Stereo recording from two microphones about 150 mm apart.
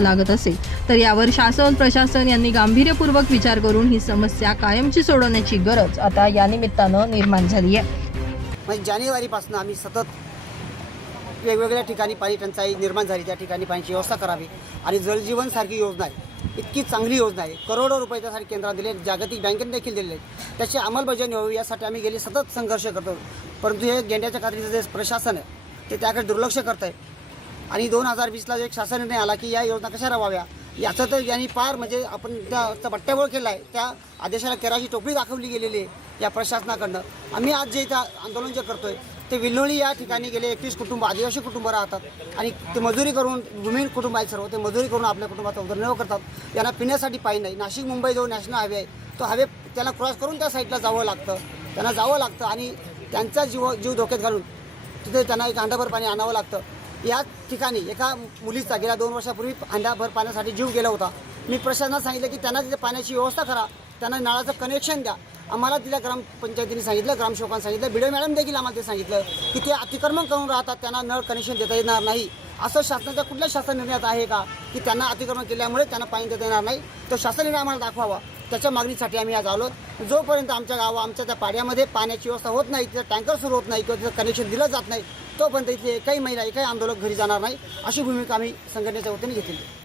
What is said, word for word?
लागत असेल तर यावर शासन प्रशासन यांनी गांभीर्यपूर्वक विचार करून ही समस्या कायमची सोडवण्याची गरज आता या निमित्तानं निर्माण झाली आहे. म्हणजे जानेवारीपासून आम्ही सतत वेगवेगळ्या ठिकाणी पाणी टंचाई निर्माण झाली, त्या ठिकाणी पाण्याची व्यवस्था करावी. आणि जलजीवन सारखी योजना आहे, इतकी चांगली योजना आहे, करोडो रुपये त्यासाठी केंद्रात दिले, जागतिक बँकेने देखील दिलेले आहेत. त्याची अंमलबजावणी व्हावी यासाठी आम्ही गेली सतत संघर्ष करतो. परंतु हे गेंड्याच्या खात्रीचं जे प्रशासन आहे ते त्याकडे दुर्लक्ष करत आहे. आणि दोन हजार वीसला एक शासन निर्णय आला की या योजना कशा राबवाव्या याचं तर यांनी पार म्हणजे आपण त्या बट्ट्याबोळ केला आहे. त्या आदेशाला केराची टोपली दाखवली गेलेली आहे या प्रशासनाकडनं. आम्ही आज जे इथं आंदोलन जे करतोय ते विल्लोळी या ठिकाणी गेले एकवीस कुटुंब आदिवासी कुटुंब राहतात आणि ते मजुरी करून भूमिहीन कुटुंब आहेत सर्व, ते मजुरी करून आपल्या कुटुंबाचा उदरनिर्वाह करतात. यांना पिण्यासाठी पाणी नाही. नाशिक मुंबई जो नॅशनल हायवे आहे तो हायवे त्याला क्रॉस करून त्या साईडला जावं लागतं, त्यांना जावं लागतं आणि त्यांचा जीव जीव धोक्यात घालून तिथे त्यांना एक हांडाभर पाणी आणावं लागतं. या ठिकाणी एका मुलीचा गेल्या दोन वर्षापूर्वी हांडाभर पाण्यासाठी जीव गेला होता. मी प्रशासनाला सांगितलं की त्यांना तिथे पाण्याची व्यवस्था करा, त्यांना नळाचं कनेक्शन द्या. आम्हाला तिथल्या ग्रामपंचायतीने सांगितलं, ग्रामसेवकांनी सांगितलं, बीडीओ मॅडम देखील आम्हाला ते सांगितलं की ते अतिक्रमण करून राहतात, त्यांना नळ कनेक्शन देता येणार नाही. असं शासनाच्या कुठल्या शासन निर्णयात आहे का की त्यांना अतिक्रमण केल्यामुळे त्यांना पाणी देता येणार नाही? तो शासन निर्णय आम्हाला दाखवावा. त्याच्या मागणीसाठी आम्ही आज आलो. जोपर्यंत आमच्या गावा आमच्या त्या पाड्यामध्ये पाण्याची व्यवस्था होत नाही, तिथं टँकर सुरू होत नाही किंवा तिथं कनेक्शन दिलं जात नाही, तोपर्यंत इथे एकही महिला एकही आंदोलक घरी जाणार नाही, अशी भूमिका आम्ही संघटनेच्या वतीने घेतली.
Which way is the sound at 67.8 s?
35° right (ahead or behind).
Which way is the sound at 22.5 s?
35° right (ahead or behind).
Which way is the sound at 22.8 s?
10° right (ahead or behind).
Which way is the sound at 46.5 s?
30° right (ahead or behind).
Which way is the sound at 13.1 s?
30° right (ahead or behind).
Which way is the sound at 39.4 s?
35° right (ahead or behind).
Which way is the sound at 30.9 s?
30° right (ahead or behind).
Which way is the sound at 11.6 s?
30° right (ahead or behind).